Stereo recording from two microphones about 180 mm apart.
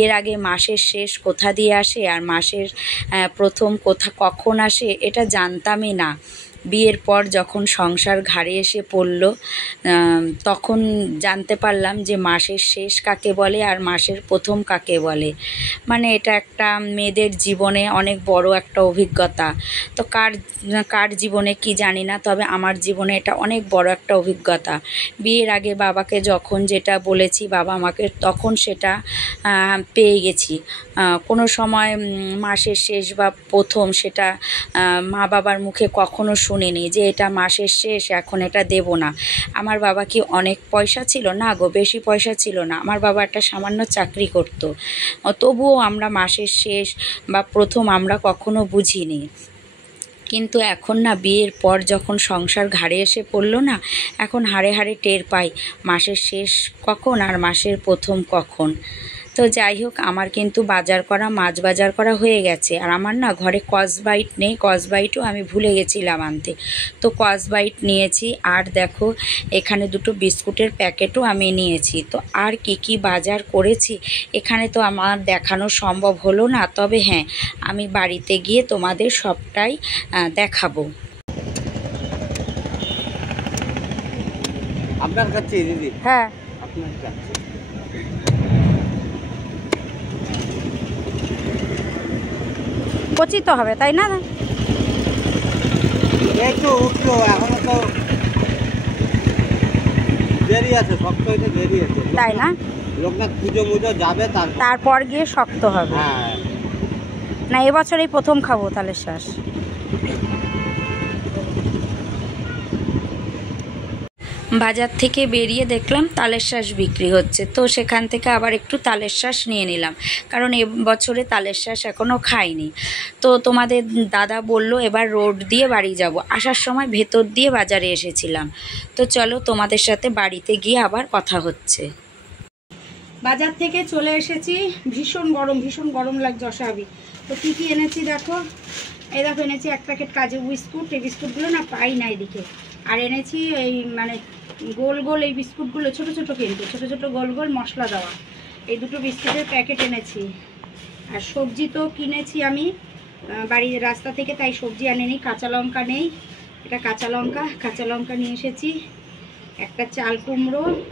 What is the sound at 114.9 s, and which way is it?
A woman's voice, centre (ahead or behind).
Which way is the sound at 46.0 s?
10° left (ahead or behind).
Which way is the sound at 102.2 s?
10° left (ahead or behind).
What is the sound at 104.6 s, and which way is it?
Speech, 5° left (ahead or behind).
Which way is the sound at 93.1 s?
15° left (ahead or behind).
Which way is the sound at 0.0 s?
10° left (ahead or behind).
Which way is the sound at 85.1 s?
45° left (ahead or behind).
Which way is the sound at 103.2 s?
35° left (ahead or behind).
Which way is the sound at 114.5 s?
Centre (ahead or behind).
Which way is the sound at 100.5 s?
35° left (ahead or behind).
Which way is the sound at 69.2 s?
10° left (ahead or behind).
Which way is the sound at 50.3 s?
10° left (ahead or behind).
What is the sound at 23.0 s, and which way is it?
Speech, 10° left (ahead or behind).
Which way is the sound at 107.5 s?
10° left (ahead or behind).